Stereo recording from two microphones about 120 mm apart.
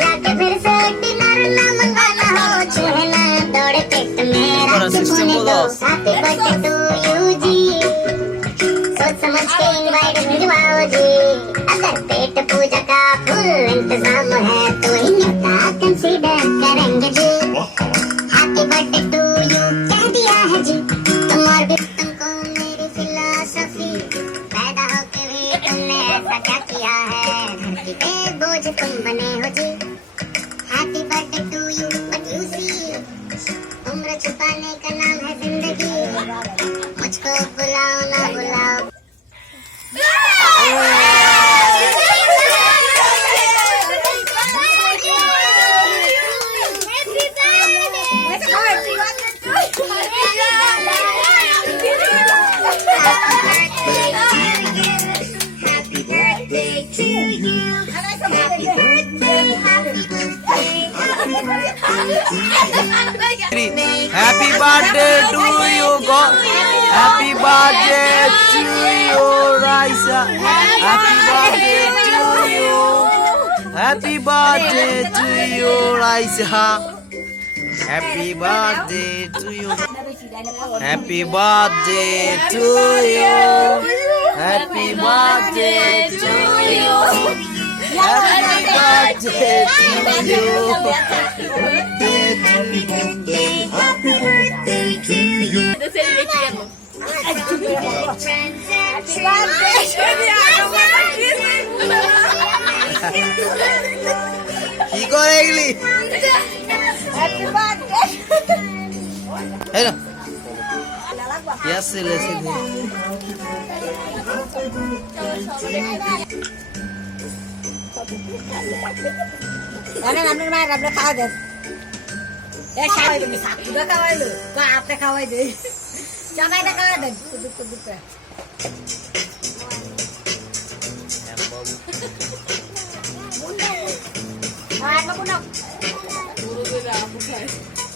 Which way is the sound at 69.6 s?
20° left (ahead or behind).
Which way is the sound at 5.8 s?
25° left (ahead or behind).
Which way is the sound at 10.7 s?
5° left (ahead or behind).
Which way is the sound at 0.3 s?
Centre (ahead or behind).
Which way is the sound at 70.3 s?
30° left (ahead or behind).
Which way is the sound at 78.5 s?
10° left (ahead or behind).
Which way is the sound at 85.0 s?
45° left (ahead or behind).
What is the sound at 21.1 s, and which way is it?
Music, 45° left (ahead or behind).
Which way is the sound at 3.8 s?
35° left (ahead or behind).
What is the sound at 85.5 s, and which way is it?
Music, 45° left (ahead or behind).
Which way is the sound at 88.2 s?
80° left.